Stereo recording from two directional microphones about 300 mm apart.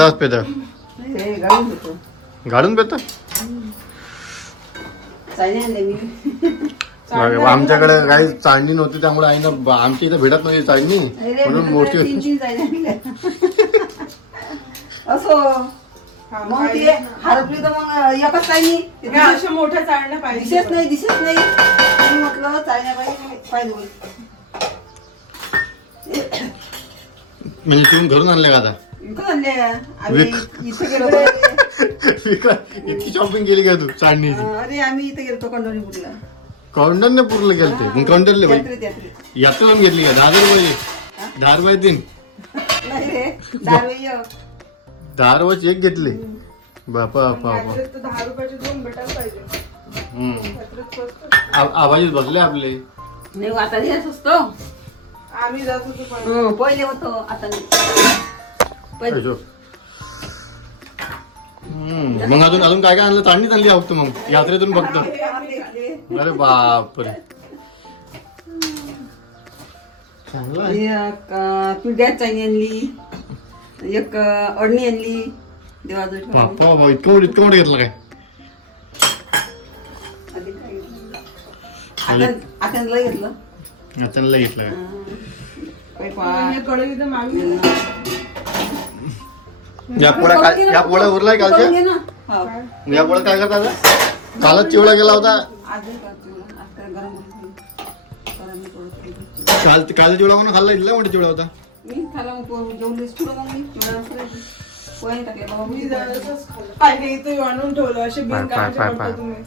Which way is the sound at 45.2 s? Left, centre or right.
Centre.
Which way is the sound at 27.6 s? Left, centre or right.
Left.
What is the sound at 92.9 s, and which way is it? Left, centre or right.
A man's voice, centre.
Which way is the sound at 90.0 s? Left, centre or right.
Centre.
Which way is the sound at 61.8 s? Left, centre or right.
Centre.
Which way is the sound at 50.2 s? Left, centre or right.
Centre.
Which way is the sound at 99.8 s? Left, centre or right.
Left.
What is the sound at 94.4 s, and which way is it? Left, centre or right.
A man's voice, centre.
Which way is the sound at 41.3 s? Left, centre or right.
Left.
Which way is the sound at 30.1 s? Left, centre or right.
Centre.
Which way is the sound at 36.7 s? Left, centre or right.
Centre.